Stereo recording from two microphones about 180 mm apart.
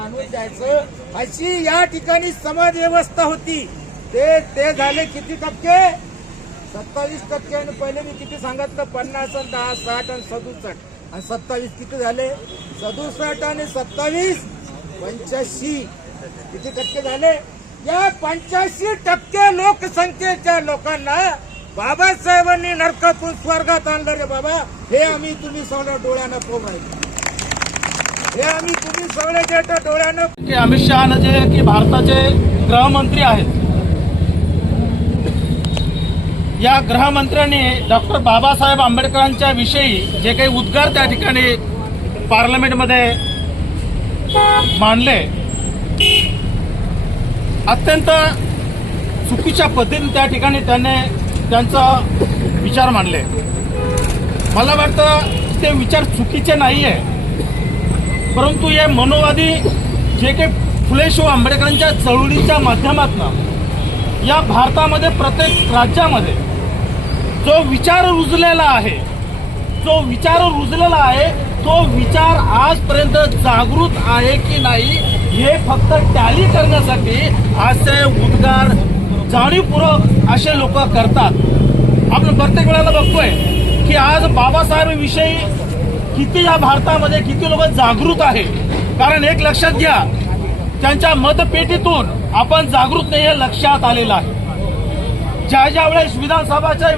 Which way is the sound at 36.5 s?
5° right (ahead or behind).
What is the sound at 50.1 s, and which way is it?
Speech, 5° right (ahead or behind).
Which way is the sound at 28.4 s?
50° left (ahead or behind).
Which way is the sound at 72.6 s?
Centre (ahead or behind).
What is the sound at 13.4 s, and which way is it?
Speech, 15° left (ahead or behind).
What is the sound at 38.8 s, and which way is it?
A man's voice, centre (ahead or behind).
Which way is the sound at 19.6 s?
5° left (ahead or behind).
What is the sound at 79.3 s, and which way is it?
Speech, centre (ahead or behind).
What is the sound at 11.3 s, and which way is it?
Speech, 15° left (ahead or behind).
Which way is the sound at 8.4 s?
15° left (ahead or behind).